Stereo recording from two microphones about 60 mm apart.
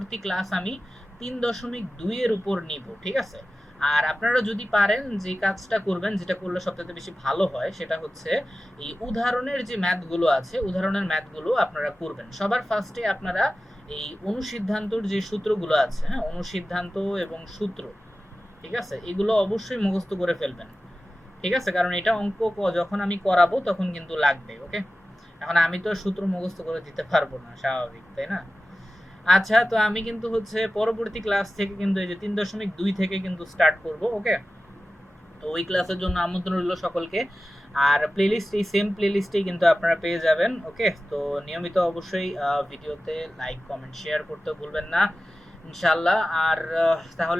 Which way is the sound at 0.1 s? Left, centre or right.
Centre.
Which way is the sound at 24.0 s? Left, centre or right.
Centre.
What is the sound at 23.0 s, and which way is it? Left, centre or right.
Speech, centre.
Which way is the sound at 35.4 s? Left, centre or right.
Centre.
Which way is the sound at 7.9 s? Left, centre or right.
Centre.